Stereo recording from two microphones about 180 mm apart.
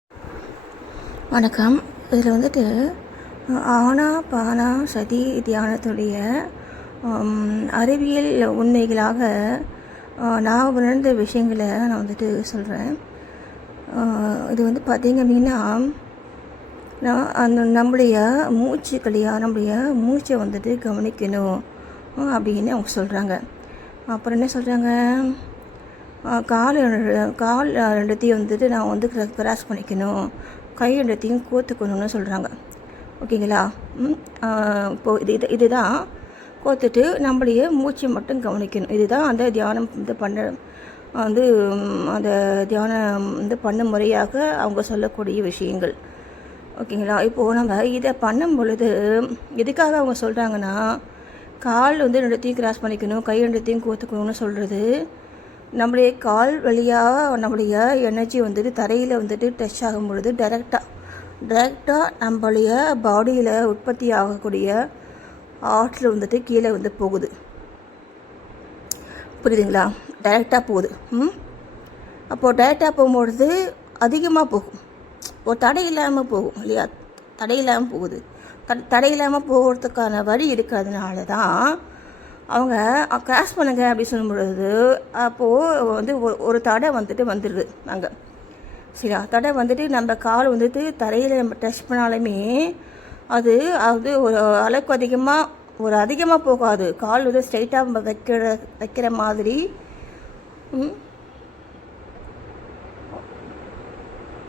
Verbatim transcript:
வணக்கம். இதில் வந்துட்டு ஆனா பானா சதி தியானத்துடைய அறிவியல் உண்மைகளாக நான் உணர்ந்த விஷயங்களை நான் வந்துட்டு சொல்கிறேன். இது வந்து பார்த்திங்க அப்படின்னா, நான் அந்த நம்முடைய மூச்சுக்களையா நம்முடைய மூச்சை வந்துட்டு கவனிக்கணும் அப்படின்னு அவங்க சொல்கிறாங்க. அப்புறம் என்ன சொல்கிறாங்க, கால் கால் ரெண்டுத்தையும் வந்துட்டு நான் வந்து கிராஸ் பண்ணிக்கணும், கை ரெண்டுத்தையும் கோத்துக்கணும்னு சொல்கிறாங்க. ஓகேங்களா? இப்போது இது இது இதுதான் கோத்துட்டு நம்மளையே மூச்சை மட்டும் கவனிக்கணும். இதுதான் அந்த தியானம் இது பண்ண வந்து அந்த தியானம் வந்து பண்ண முறையாக அவங்க சொல்லக்கூடிய விஷயங்கள். ஓகேங்களா? இப்போது நம்ம இதை பண்ணும் பொழுது எதுக்காக அவங்க சொல்கிறாங்கன்னா, கால் வந்து ரெண்டுத்தையும் கிராஸ் பண்ணிக்கணும், கை ரெண்டுத்தையும் கோத்துக்கணும்னு சொல்கிறது, நம்முடைய கால் வழியாக நம்முடைய எனர்ஜி வந்துட்டு தரையில் வந்துட்டு டச் ஆகும் பொழுது டைரெக்டாக டைரெக்டாக நம்மளுடைய பாடியில் உற்பத்தி ஆகக்கூடிய ஆற்றல் வந்துட்டு கீழே வந்து போகுது. புரியுதுங்களா? டைரெக்டாக போகுது. ம் அப்போது டைரெக்டாக போகும்பொழுது அதிகமாக போகும், ஒரு தடை இல்லாமல் போகும் இல்லையா? தடை இல்லாமல் போகுது. த தடை இல்லாமல் போகிறதுக்கான வழி இருக்கிறதுனால தான் அவங்க கிராஸ் பண்ணுங்க அப்படி சொல்லும் பொழுது அப்போது வந்து ஒரு தடை வந்துட்டு வந்துடுது அங்கே. சரியா? தடை வந்துட்டு நம்ம கால் வந்துட்டு தரையில் நம்ம டச் பண்ணாலுமே அது அது ஒரு அளவுக்கு அதிகமாக ஒரு அதிகமாக போகாது. கால் வந்து ஸ்ட்ரைட்டாக நம்ம வைக்கிற வைக்கிற மாதிரி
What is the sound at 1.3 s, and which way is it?
A woman's voice, 20° left (ahead or behind).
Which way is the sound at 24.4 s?
10° left (ahead or behind).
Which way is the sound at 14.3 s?
25° left (ahead or behind).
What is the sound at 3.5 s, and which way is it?
A woman's voice, 15° left (ahead or behind).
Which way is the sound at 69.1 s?
15° left (ahead or behind).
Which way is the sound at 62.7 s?
20° left (ahead or behind).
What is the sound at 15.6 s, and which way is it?
A woman's voice, 5° left (ahead or behind).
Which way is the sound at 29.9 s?
Centre (ahead or behind).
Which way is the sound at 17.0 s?
10° left (ahead or behind).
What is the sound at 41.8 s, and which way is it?
A woman's voice, centre (ahead or behind).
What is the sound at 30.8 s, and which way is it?
A woman's voice, 10° left (ahead or behind).